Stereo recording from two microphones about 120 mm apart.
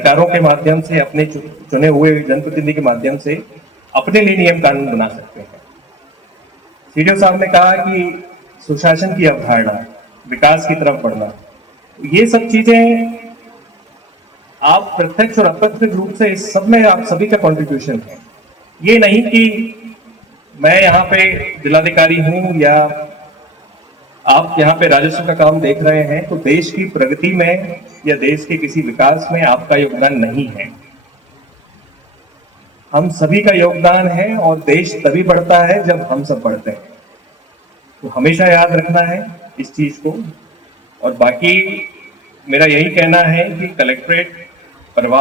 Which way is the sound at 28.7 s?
90° right.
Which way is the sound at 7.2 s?
85° right.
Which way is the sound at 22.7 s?
90° right.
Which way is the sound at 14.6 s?
90° right.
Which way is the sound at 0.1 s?
90° right.